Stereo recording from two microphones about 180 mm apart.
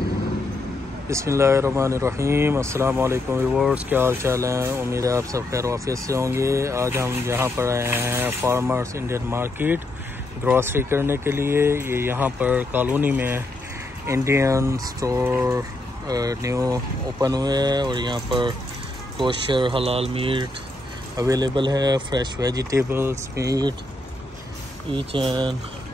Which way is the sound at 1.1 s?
15° right (ahead or behind).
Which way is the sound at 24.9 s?
30° right (ahead or behind).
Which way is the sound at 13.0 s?
10° right (ahead or behind).